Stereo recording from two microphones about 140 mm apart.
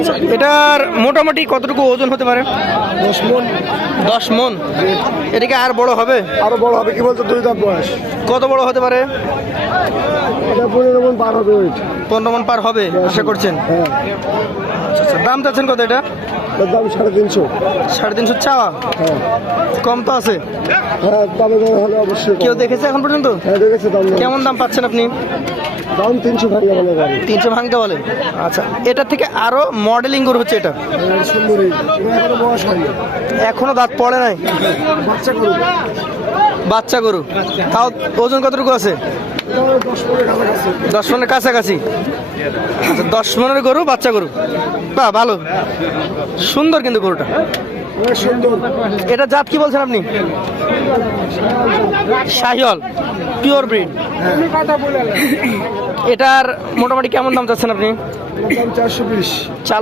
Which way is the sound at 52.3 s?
15° right (ahead or behind).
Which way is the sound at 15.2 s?
15° left (ahead or behind).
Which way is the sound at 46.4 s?
10° right (ahead or behind).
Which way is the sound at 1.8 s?
30° right (ahead or behind).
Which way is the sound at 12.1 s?
5° left (ahead or behind).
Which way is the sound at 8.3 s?
Centre (ahead or behind).